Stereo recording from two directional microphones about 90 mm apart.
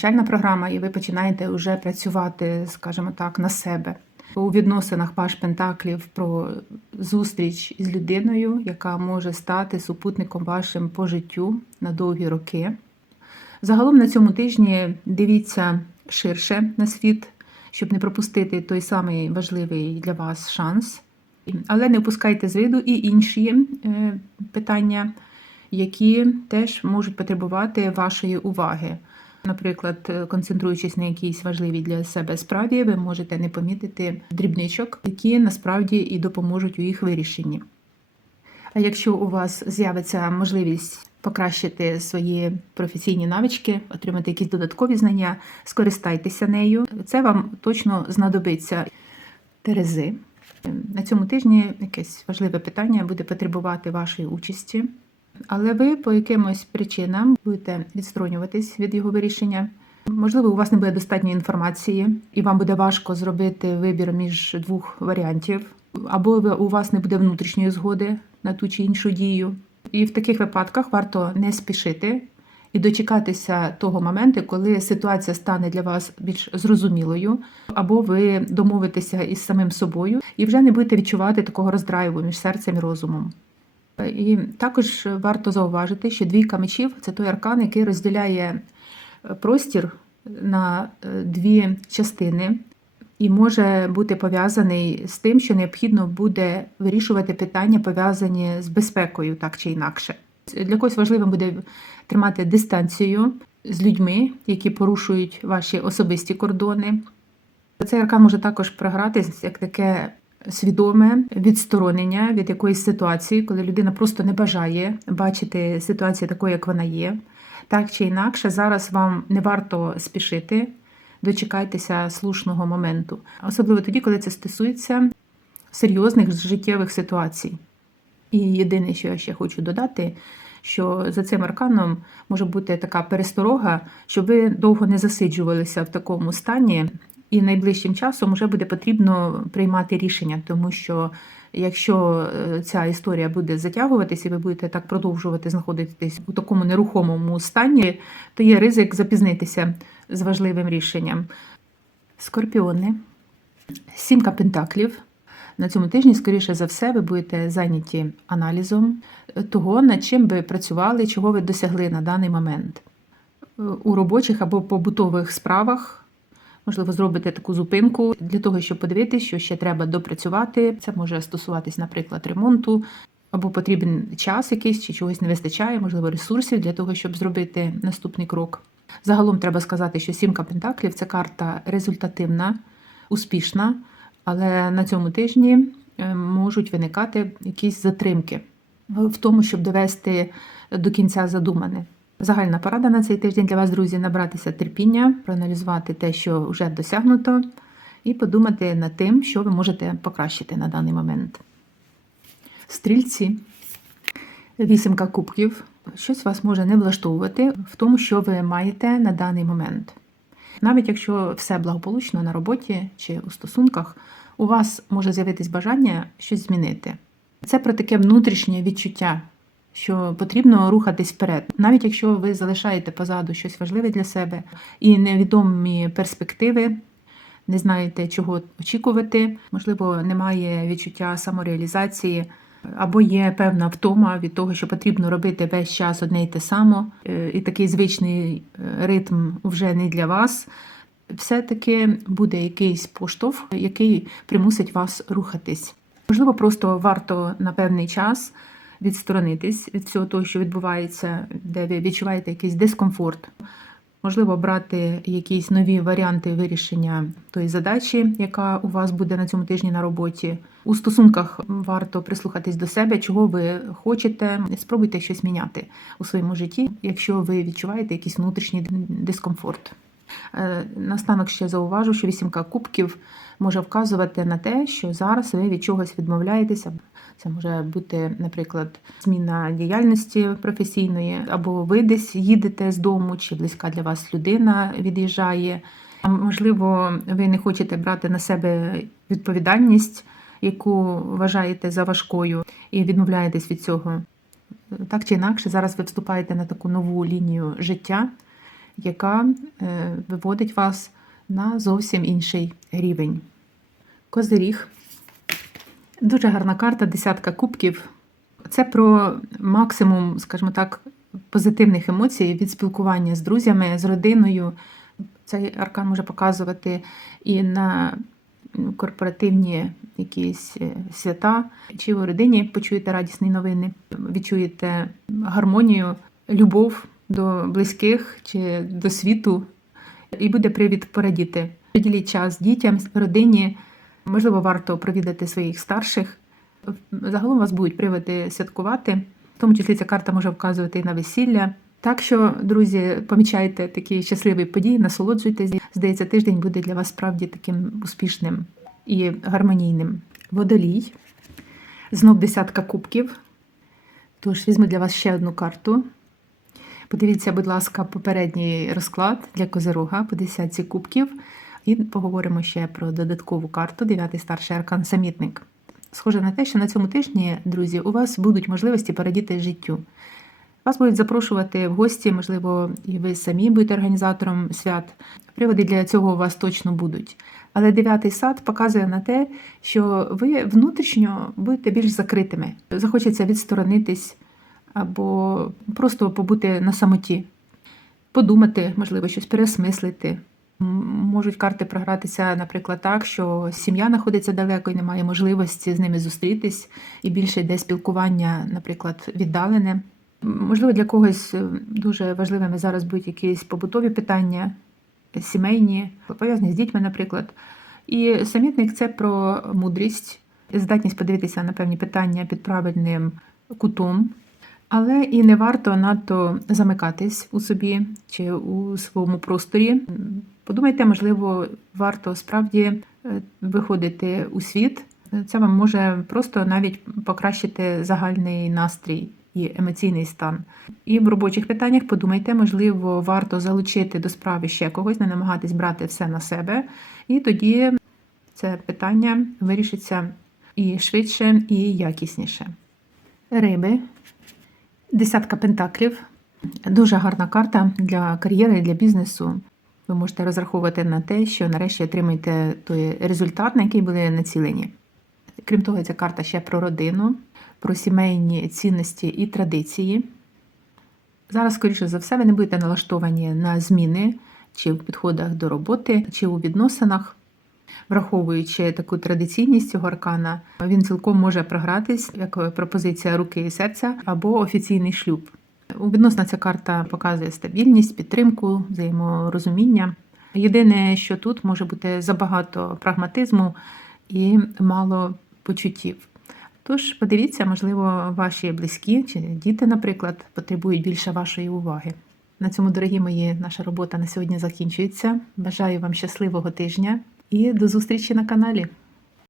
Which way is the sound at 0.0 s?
35° right (ahead or behind).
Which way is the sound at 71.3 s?
40° right (ahead or behind).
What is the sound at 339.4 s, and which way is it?
A woman's voice, 25° right (ahead or behind).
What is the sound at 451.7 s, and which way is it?
Speech, 30° right (ahead or behind).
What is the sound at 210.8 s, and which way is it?
Speech, 25° right (ahead or behind).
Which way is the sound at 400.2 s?
30° right (ahead or behind).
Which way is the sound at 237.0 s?
25° right (ahead or behind).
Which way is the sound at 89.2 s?
55° right (ahead or behind).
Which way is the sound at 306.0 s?
30° right (ahead or behind).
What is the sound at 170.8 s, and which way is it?
Speech, 60° right (ahead or behind).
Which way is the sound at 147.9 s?
25° right (ahead or behind).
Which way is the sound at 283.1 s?
50° right (ahead or behind).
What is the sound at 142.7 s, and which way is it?
Speech, 30° right (ahead or behind).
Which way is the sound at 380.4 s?
35° right (ahead or behind).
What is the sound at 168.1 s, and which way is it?
Speech, 35° right (ahead or behind).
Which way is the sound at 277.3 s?
50° right (ahead or behind).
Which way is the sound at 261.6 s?
40° right (ahead or behind).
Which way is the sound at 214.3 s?
40° right (ahead or behind).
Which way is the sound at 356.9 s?
35° right (ahead or behind).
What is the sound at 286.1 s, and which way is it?
Speech, 20° right (ahead or behind).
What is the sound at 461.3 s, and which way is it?
Speech, 30° right (ahead or behind).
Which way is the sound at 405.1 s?
35° right (ahead or behind).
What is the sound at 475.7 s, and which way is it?
Speech, 35° right (ahead or behind).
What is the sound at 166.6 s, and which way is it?
Speech, 30° right (ahead or behind).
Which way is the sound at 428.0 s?
30° right (ahead or behind).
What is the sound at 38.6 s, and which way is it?
A woman's voice, 30° right (ahead or behind).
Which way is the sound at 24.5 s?
40° right (ahead or behind).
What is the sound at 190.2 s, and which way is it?
Speech, 50° right (ahead or behind).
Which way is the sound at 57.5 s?
35° right (ahead or behind).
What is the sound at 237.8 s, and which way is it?
Speech, 40° right (ahead or behind).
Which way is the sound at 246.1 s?
30° right (ahead or behind).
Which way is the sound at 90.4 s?
35° right (ahead or behind).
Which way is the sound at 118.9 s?
30° right (ahead or behind).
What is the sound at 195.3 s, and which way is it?
Speech, 35° right (ahead or behind).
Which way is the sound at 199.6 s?
55° right (ahead or behind).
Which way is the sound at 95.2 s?
35° right (ahead or behind).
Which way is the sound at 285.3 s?
45° right (ahead or behind).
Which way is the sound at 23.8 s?
40° right (ahead or behind).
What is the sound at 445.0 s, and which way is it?
A woman's voice, 30° right (ahead or behind).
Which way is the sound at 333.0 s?
40° right (ahead or behind).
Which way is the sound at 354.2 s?
30° right (ahead or behind).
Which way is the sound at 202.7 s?
40° right (ahead or behind).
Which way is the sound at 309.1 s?
40° right (ahead or behind).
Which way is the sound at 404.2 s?
35° right (ahead or behind).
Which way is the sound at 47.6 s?
30° right (ahead or behind).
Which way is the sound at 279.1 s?
30° right (ahead or behind).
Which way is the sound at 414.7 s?
40° right (ahead or behind).